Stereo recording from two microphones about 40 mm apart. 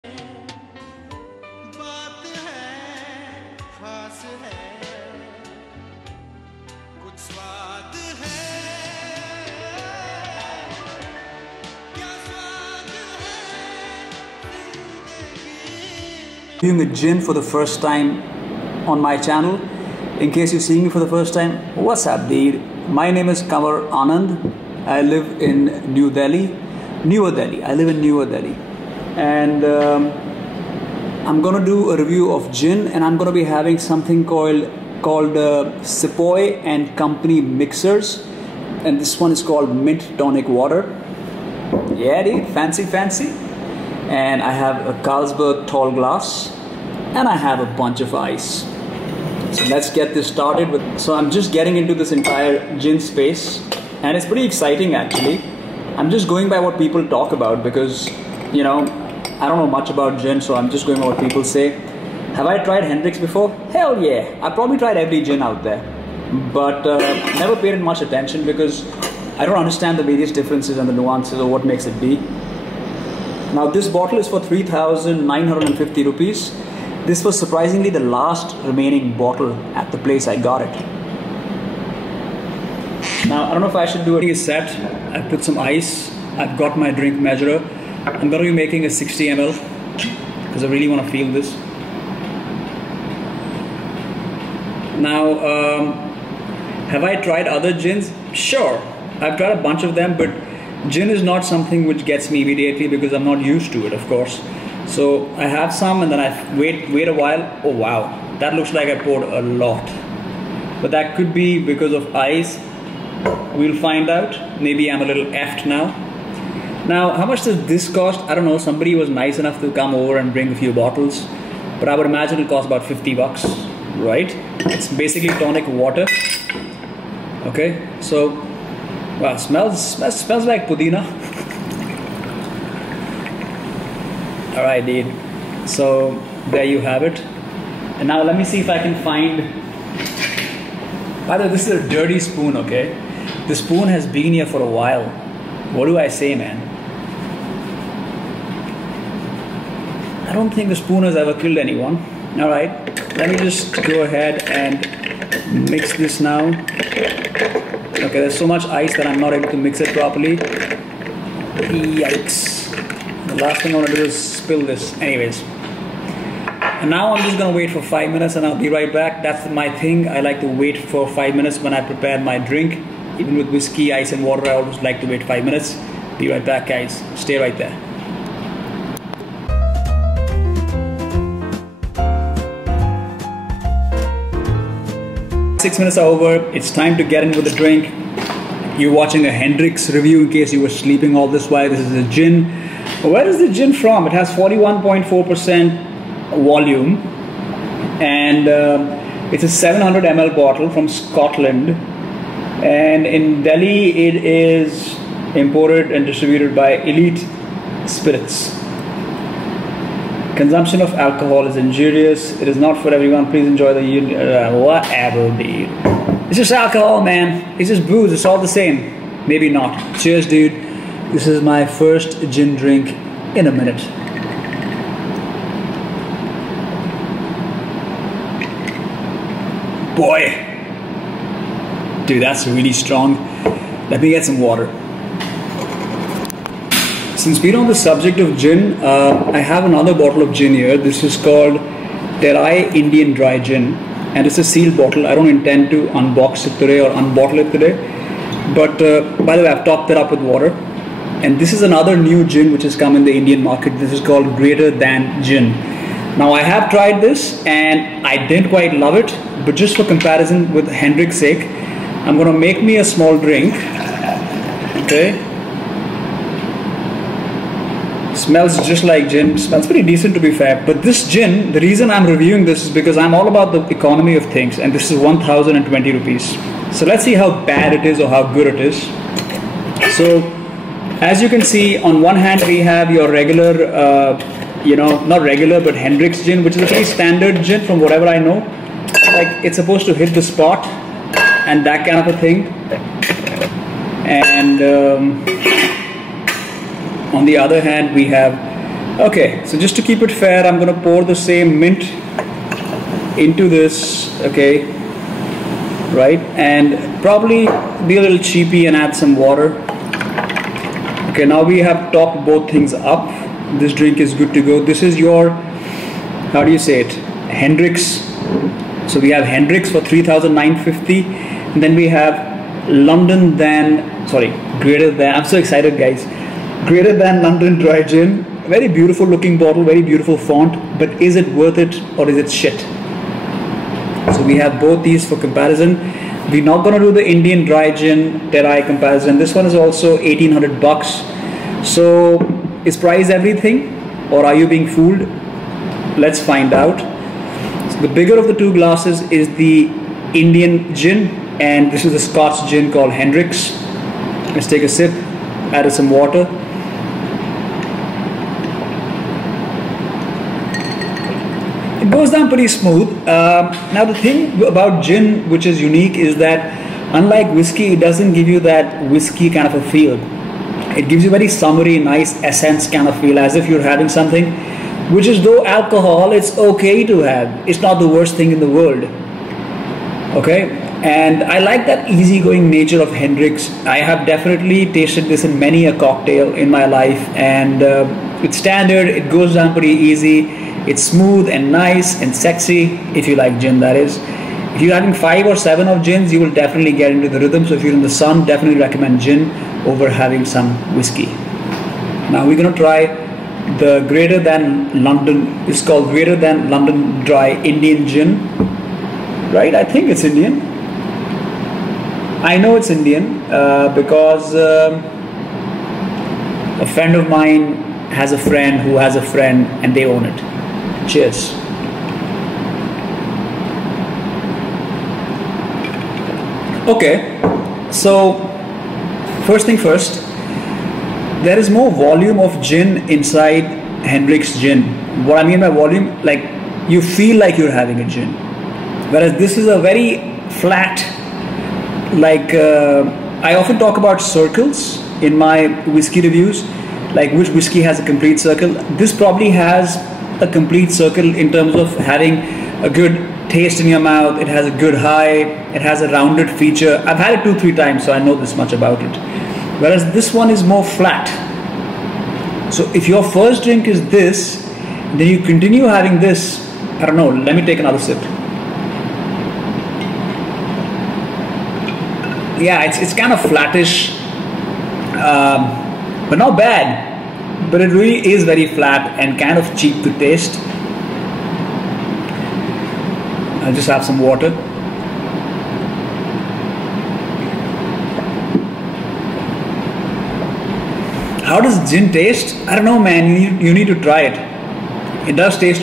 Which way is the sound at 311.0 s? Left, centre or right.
Centre.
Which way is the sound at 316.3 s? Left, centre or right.
Centre.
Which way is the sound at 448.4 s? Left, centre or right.
Centre.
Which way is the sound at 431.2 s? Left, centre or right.
Centre.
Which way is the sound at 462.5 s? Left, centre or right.
Centre.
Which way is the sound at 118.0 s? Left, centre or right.
Centre.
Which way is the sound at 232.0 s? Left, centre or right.
Centre.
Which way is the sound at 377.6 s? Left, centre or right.
Centre.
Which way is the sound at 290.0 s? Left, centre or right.
Left.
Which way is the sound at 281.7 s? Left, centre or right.
Centre.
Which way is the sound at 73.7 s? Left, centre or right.
Centre.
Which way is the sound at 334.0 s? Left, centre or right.
Centre.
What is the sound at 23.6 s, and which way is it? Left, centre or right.
A man's voice, centre.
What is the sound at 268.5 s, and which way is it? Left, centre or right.
Speech, centre.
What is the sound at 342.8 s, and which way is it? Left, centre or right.
A man's voice, centre.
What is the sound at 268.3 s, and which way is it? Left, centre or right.
Speech, centre.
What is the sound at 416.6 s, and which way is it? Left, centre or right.
A man's voice, centre.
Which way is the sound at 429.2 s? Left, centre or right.
Centre.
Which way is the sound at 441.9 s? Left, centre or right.
Centre.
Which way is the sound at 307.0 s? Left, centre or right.
Centre.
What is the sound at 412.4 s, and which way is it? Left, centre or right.
A man's voice, centre.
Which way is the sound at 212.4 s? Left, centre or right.
Centre.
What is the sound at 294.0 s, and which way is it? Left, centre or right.
Speech, centre.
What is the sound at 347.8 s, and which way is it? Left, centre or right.
A man's voice, centre.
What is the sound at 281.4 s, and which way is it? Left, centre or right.
A woman's voice, left.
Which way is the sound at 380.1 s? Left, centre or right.
Centre.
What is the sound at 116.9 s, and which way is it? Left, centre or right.
Speech, centre.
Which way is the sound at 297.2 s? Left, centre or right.
Centre.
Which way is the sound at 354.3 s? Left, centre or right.
Centre.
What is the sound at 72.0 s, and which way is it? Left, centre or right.
A man's voice, centre.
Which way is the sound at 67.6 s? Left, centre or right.
Centre.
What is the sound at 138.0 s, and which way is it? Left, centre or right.
Speech, centre.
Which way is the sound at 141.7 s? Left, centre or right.
Centre.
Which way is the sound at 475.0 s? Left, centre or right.
Centre.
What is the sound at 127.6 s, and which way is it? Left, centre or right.
A man's voice, centre.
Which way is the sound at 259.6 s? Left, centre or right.
Centre.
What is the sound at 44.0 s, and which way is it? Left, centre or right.
A man's voice, centre.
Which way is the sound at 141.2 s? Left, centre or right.
Centre.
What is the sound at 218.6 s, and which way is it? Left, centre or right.
A man's voice, left.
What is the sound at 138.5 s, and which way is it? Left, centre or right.
Speech, left.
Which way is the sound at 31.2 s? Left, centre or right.
Centre.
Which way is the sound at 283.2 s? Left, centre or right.
Centre.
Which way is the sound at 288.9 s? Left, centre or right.
Centre.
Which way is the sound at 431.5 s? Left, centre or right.
Left.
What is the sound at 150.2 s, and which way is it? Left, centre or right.
Speech, centre.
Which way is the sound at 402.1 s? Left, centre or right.
Centre.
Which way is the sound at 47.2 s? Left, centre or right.
Centre.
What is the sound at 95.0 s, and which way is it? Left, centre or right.
Speech, centre.